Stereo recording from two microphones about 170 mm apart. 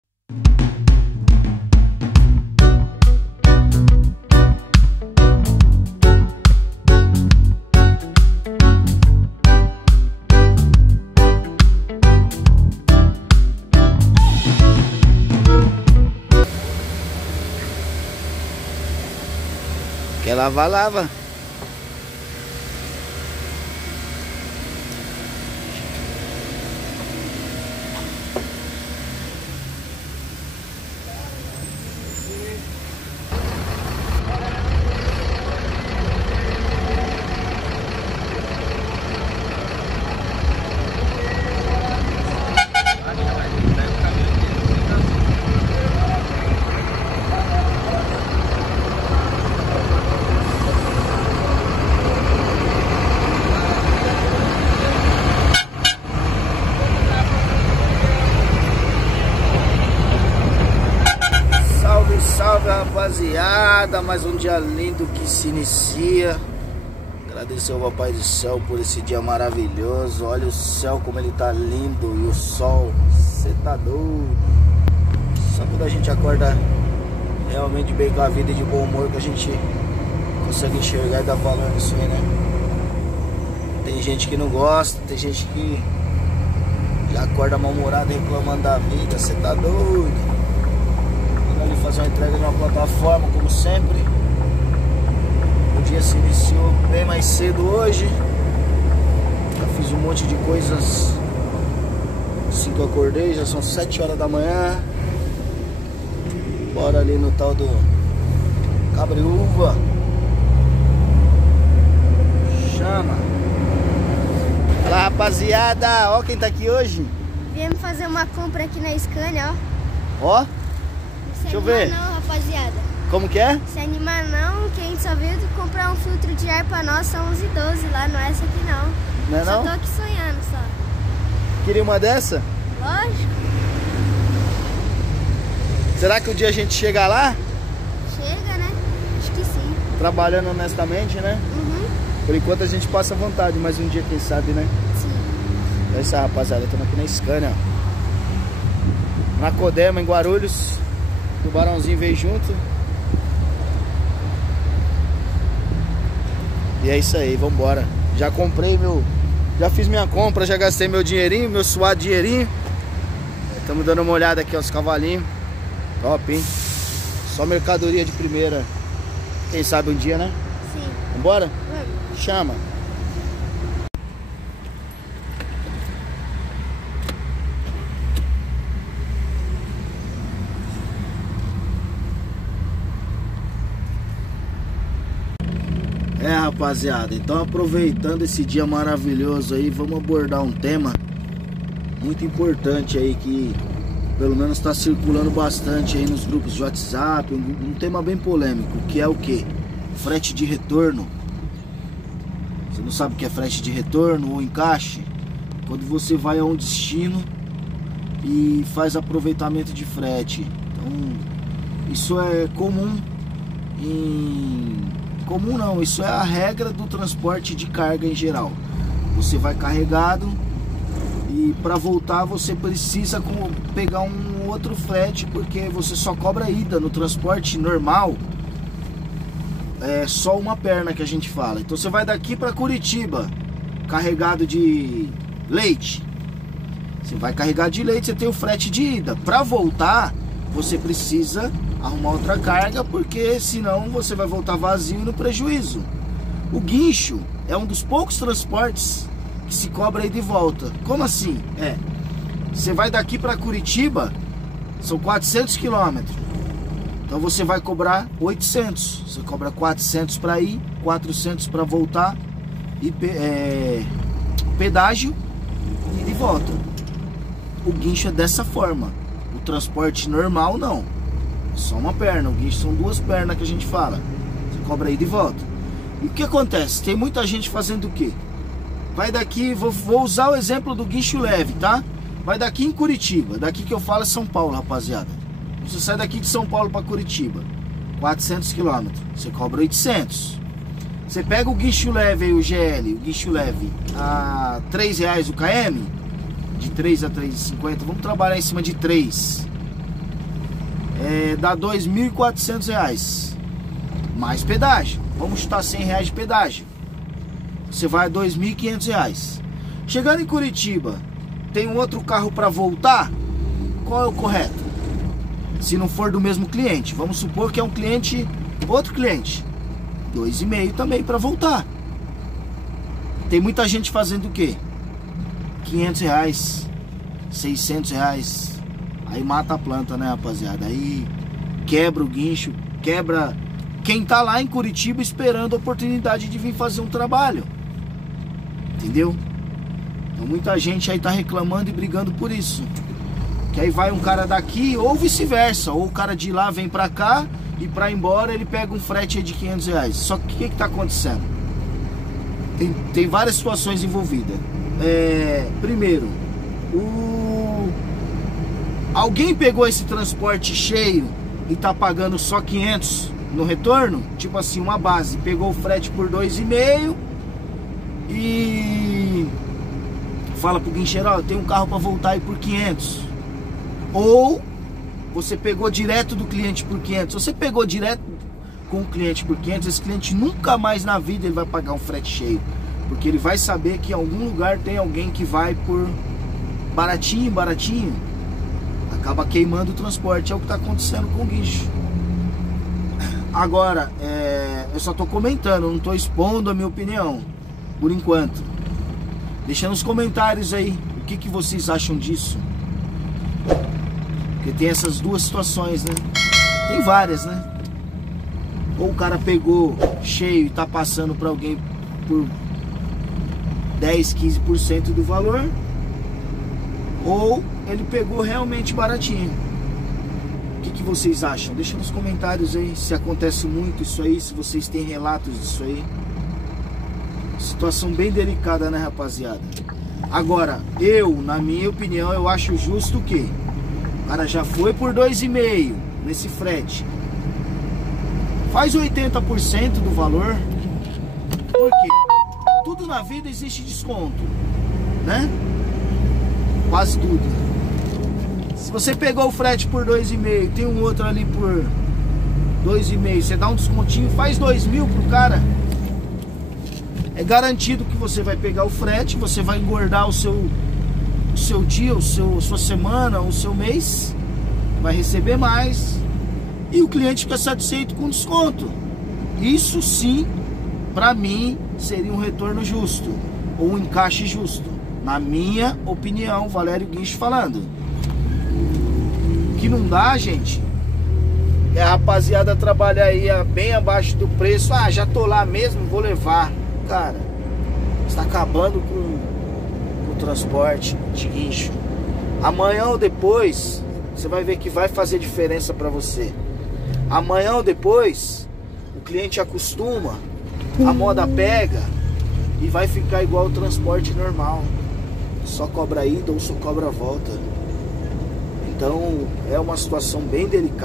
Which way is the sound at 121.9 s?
45° left (ahead or behind).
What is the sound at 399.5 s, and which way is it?
Speech, 10° left (ahead or behind).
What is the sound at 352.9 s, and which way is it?
Speech, centre (ahead or behind).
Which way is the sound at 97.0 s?
20° left (ahead or behind).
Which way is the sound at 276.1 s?
Centre (ahead or behind).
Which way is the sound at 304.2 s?
10° left (ahead or behind).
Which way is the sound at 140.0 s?
10° right (ahead or behind).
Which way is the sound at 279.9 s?
5° left (ahead or behind).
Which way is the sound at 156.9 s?
Centre (ahead or behind).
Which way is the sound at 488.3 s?
Centre (ahead or behind).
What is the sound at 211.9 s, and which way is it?
Speech, 10° left (ahead or behind).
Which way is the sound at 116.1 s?
15° right (ahead or behind).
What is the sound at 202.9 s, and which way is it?
Speech, centre (ahead or behind).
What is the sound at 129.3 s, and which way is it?
Speech, 20° right (ahead or behind).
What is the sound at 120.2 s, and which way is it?
Speech, 20° right (ahead or behind).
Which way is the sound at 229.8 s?
5° left (ahead or behind).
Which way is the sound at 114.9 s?
5° right (ahead or behind).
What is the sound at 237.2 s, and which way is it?
Speech, 5° left (ahead or behind).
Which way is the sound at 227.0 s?
5° left (ahead or behind).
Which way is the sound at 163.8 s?
5° left (ahead or behind).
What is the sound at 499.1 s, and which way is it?
Speech, 10° left (ahead or behind).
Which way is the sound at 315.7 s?
5° left (ahead or behind).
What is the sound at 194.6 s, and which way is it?
Speech, centre (ahead or behind).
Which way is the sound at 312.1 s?
5° left (ahead or behind).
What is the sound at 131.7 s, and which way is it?
Speech, 15° right (ahead or behind).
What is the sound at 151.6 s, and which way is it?
Speech, 40° right (ahead or behind).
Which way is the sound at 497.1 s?
5° left (ahead or behind).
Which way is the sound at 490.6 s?
10° left (ahead or behind).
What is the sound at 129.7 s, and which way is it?
Speech, centre (ahead or behind).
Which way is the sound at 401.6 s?
5° left (ahead or behind).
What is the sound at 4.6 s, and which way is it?
Music, centre (ahead or behind).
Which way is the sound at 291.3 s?
10° left (ahead or behind).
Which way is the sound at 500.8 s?
5° left (ahead or behind).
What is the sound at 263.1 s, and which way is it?
Speech, 5° left (ahead or behind).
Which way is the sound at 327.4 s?
5° left (ahead or behind).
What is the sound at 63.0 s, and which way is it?
Vehicle, 10° left (ahead or behind).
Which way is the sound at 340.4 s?
10° left (ahead or behind).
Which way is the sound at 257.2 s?
10° left (ahead or behind).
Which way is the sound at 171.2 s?
30° right (ahead or behind).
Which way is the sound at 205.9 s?
5° left (ahead or behind).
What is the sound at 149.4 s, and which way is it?
Speech, 10° right (ahead or behind).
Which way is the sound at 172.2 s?
20° right (ahead or behind).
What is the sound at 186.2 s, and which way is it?
Speech, 5° left (ahead or behind).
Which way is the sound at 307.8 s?
5° left (ahead or behind).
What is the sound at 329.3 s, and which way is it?
Speech, 5° left (ahead or behind).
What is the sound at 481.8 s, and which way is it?
Speech, 5° left (ahead or behind).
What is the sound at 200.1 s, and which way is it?
Speech, 5° left (ahead or behind).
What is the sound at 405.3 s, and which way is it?
Bell, 5° left (ahead or behind).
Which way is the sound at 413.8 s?
5° left (ahead or behind).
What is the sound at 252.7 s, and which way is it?
Speech, 10° left (ahead or behind).